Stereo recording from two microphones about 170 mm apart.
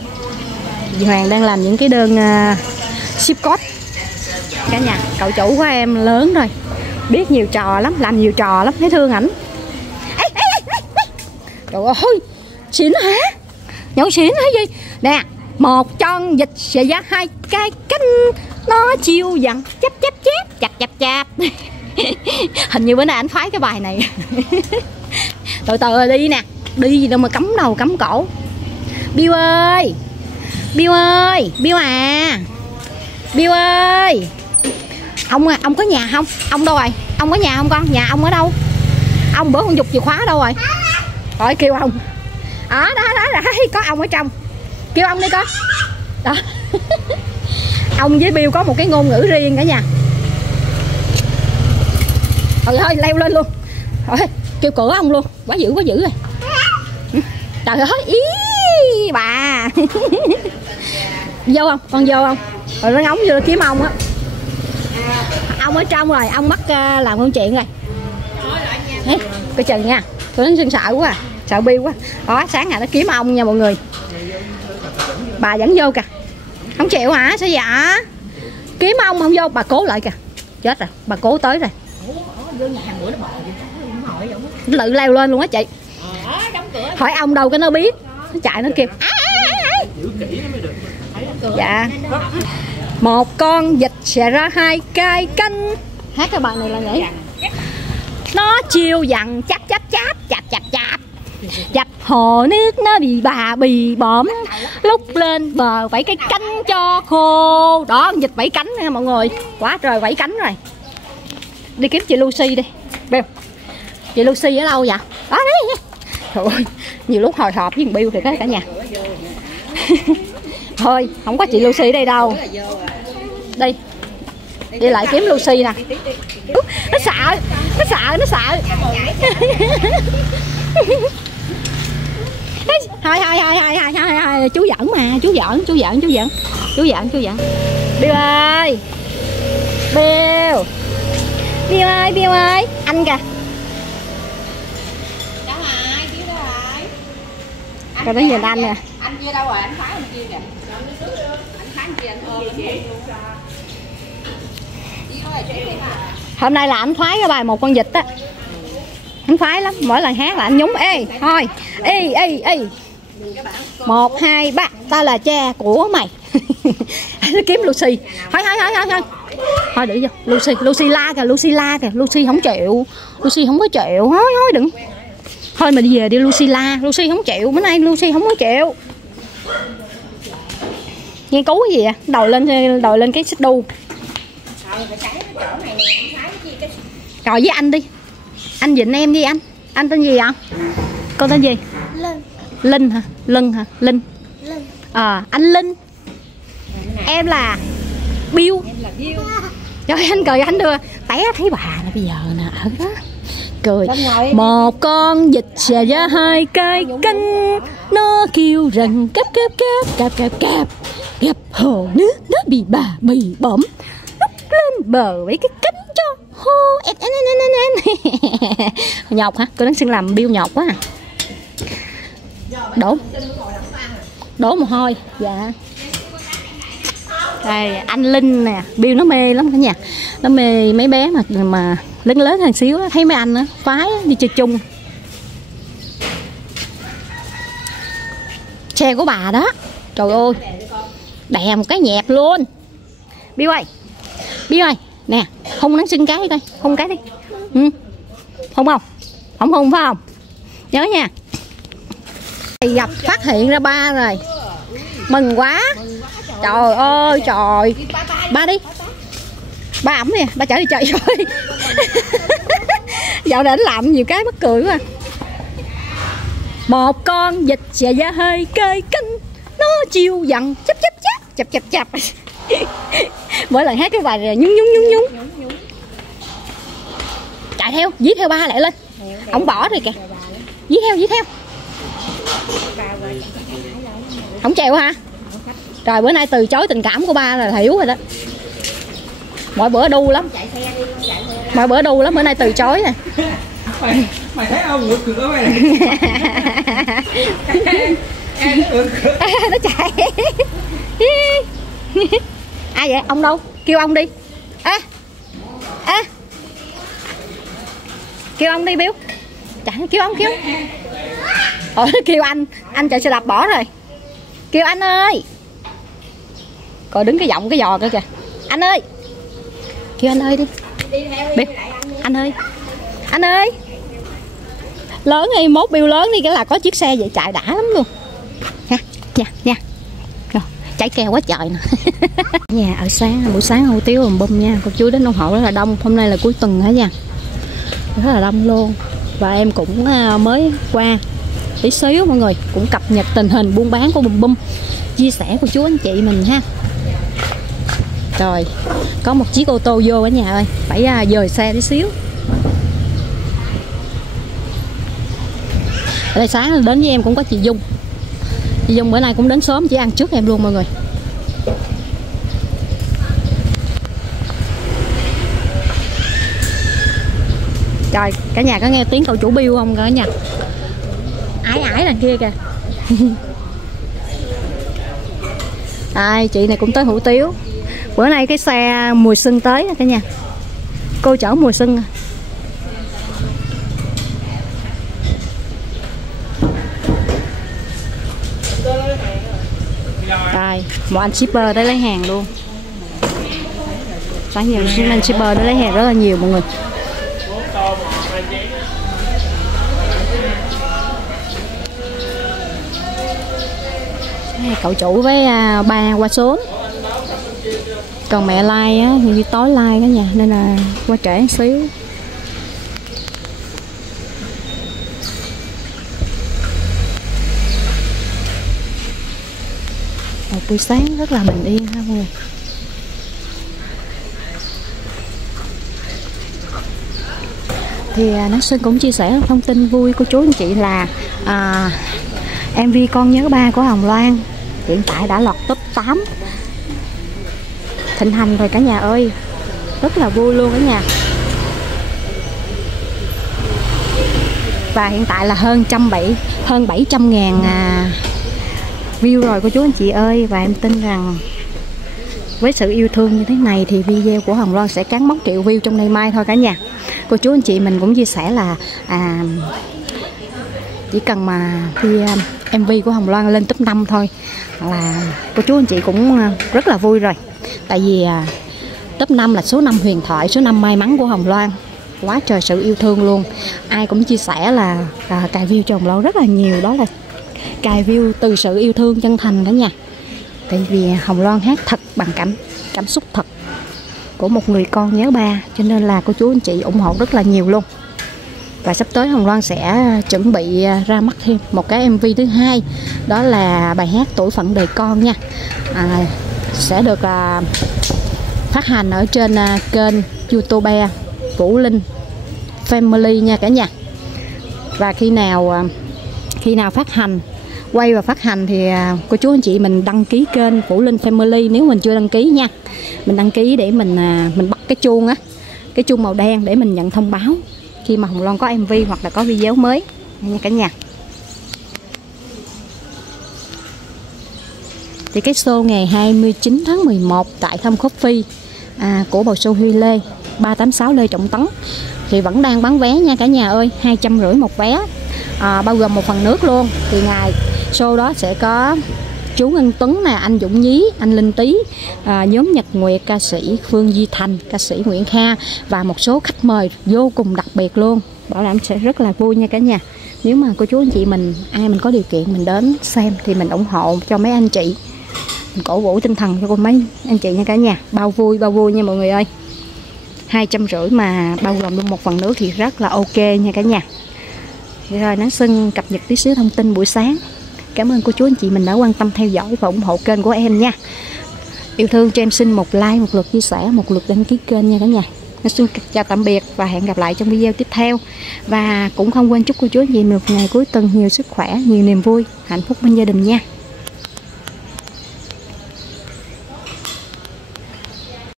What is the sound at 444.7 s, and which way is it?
Speech, 10° right (ahead or behind).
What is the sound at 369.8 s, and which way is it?
Speech, 45° right (ahead or behind).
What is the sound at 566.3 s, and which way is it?
Speech, 15° right (ahead or behind).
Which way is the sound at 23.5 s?
5° left (ahead or behind).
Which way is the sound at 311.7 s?
20° right (ahead or behind).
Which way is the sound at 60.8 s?
20° right (ahead or behind).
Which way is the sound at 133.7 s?
60° right (ahead or behind).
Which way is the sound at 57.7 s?
25° right (ahead or behind).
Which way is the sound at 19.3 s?
10° left (ahead or behind).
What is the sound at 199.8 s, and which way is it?
A woman's voice, 5° right (ahead or behind).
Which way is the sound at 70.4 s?
25° right (ahead or behind).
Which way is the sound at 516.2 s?
45° right (ahead or behind).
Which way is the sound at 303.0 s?
15° right (ahead or behind).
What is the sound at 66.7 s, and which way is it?
A woman's voice, 40° right (ahead or behind).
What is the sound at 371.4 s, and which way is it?
Speech, 65° right (ahead or behind).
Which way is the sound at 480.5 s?
20° right (ahead or behind).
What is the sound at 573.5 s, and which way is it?
Speech, 25° right (ahead or behind).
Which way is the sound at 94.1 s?
5° right (ahead or behind).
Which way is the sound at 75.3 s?
15° right (ahead or behind).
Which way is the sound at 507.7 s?
15° right (ahead or behind).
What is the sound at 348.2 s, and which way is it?
Speech, 30° right (ahead or behind).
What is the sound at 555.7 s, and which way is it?
Speech, 5° left (ahead or behind).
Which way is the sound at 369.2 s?
55° right (ahead or behind).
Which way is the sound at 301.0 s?
5° left (ahead or behind).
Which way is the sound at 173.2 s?
30° right (ahead or behind).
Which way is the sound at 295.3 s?
10° right (ahead or behind).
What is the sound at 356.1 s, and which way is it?
Speech, 25° right (ahead or behind).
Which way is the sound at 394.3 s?
5° left (ahead or behind).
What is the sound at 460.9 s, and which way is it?
Speech, 15° right (ahead or behind).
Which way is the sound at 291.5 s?
20° right (ahead or behind).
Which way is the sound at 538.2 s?
25° right (ahead or behind).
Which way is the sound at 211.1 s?
25° right (ahead or behind).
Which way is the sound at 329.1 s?
10° left (ahead or behind).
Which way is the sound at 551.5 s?
35° right (ahead or behind).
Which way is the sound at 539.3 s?
35° right (ahead or behind).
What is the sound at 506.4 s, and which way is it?
A woman's voice, 40° right (ahead or behind).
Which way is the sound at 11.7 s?
20° right (ahead or behind).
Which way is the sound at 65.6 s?
90° right.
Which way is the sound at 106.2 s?
10° left (ahead or behind).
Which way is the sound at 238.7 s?
20° right (ahead or behind).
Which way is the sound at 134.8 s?
40° right (ahead or behind).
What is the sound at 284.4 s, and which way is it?
A woman's voice, 25° right (ahead or behind).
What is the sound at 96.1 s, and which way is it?
A woman's voice, 15° left (ahead or behind).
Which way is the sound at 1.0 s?
15° right (ahead or behind).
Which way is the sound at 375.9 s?
20° right (ahead or behind).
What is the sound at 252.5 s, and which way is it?
A child's voice, 10° right (ahead or behind).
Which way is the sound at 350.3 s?
15° right (ahead or behind).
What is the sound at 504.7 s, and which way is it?
Speech, 20° right (ahead or behind).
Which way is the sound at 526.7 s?
25° right (ahead or behind).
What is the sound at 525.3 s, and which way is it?
Speech, 25° right (ahead or behind).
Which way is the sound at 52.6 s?
25° right (ahead or behind).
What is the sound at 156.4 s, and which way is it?
Speech, 5° right (ahead or behind).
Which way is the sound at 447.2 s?
20° right (ahead or behind).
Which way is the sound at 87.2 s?
25° right (ahead or behind).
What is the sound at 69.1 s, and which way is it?
A woman's voice, 30° right (ahead or behind).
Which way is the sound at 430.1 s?
Centre (ahead or behind).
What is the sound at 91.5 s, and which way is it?
Speech, 5° right (ahead or behind).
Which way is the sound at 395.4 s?
10° right (ahead or behind).